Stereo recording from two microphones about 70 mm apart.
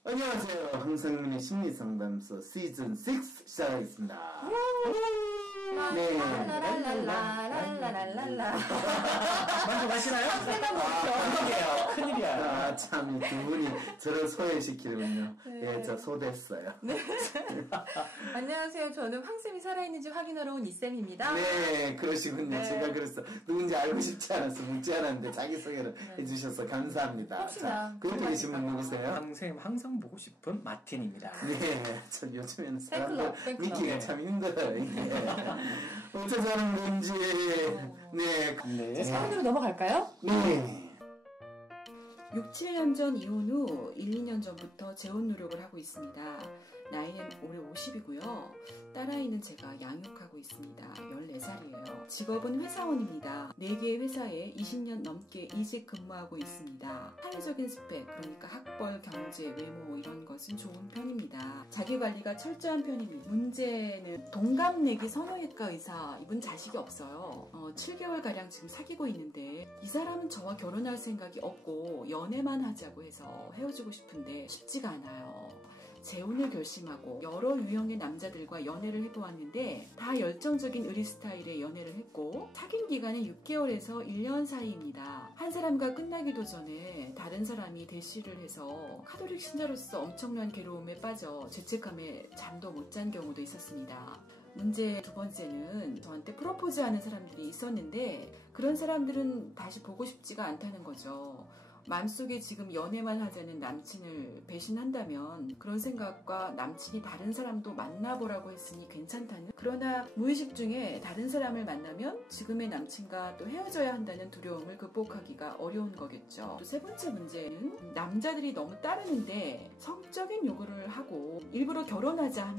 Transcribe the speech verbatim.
안녕하세요. 황상민의 심리상담소 시즌 육 시작하겠습니다. 네. 랄랄랄랄랄랄랄랄랄라. 만족하시나요? 아, 큰일이야. 아, 참, 두 분이 저를 소외시키는군요. 네. 예, 저 소됐어요. 네. 안녕하세요. 저는 황쌤이 살아있는지 확인하러 온 이쌤입니다. 네, 그러시군요. 네. 제가 그래서 누군지 알고 싶지 않아서 묻지 않았는데 자기소개를 네. 해주셔서 감사합니다. 혹시나. 그 옆에 계신 분 누구세요? 황쌤 항상 보고 싶은 마틴입니다. 네, 참 요즘에는 사람들 믿기가 참 힘들어요. 네. 어떻게 하는 건지. 어... 네. 네. 사연으로 넘어갈까요? 네. 육, 칠 년 전 이혼 후 일, 이 년 전부터 재혼 노력을 하고 있습니다. 나이는 올해 오십이고요. 딸아이는 제가 양육하고 있습니다. 열네 살이에요. 직업은 회사원입니다. 네 개의 회사에 이십 년 넘게 이직 근무하고 있습니다. 사회적인 스펙, 그러니까 학벌, 경제, 외모 이런 것은 좋은 편입니다. 자기관리가 철저한 편입니다. 문제는 동갑내기 성형외과 의사, 이분 자식이 없어요. 어, 칠 개월가량 지금 사귀고 있는데 이 사람은 저와 결혼할 생각이 없고 연애만 하자고 해서 헤어지고 싶은데 쉽지가 않아요. 재혼을 결심하고 여러 유형의 남자들과 연애를 해보았는데 다 열정적인 의리 스타일의 연애를 했고 사귄 기간은 육 개월에서 일 년 사이입니다. 한 사람과 끝나기도 전에 다른 사람이 대시를 해서 카톨릭 신자로서 엄청난 괴로움에 빠져 죄책감에 잠도 못 잔 경우도 있었습니다. 문제 두 번째는 저한테 프로포즈하는 사람들이 있었는데 그런 사람들은 다시 보고 싶지가 않다는 거죠. 마음속에 지금 연애만 하자는 남친을 배신한다면 그런 생각과 남친이 다른 사람도 만나보라고 했으니 괜찮다는, 그러나 무의식 중에 다른 사람을 만나면 지금의 남친과 또 헤어져야 한다는 두려움을 극복하기가 어려운 거겠죠. 또 세 번째 문제는 남자들이 너무 따르는데 성적인 요구를 하고 일부러 결혼하자 하면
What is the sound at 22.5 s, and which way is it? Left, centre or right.
Speech, right.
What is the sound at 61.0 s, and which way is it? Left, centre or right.
Music, centre.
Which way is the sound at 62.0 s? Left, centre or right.
Left.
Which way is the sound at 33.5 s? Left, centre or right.
Right.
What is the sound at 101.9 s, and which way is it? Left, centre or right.
Speech, left.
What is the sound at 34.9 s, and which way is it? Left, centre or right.
Speech, right.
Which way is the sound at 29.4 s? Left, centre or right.
Left.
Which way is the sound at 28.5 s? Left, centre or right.
Right.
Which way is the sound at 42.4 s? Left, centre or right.
Left.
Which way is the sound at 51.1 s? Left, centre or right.
Left.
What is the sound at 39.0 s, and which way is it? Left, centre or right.
Speech, right.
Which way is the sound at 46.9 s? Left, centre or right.
Left.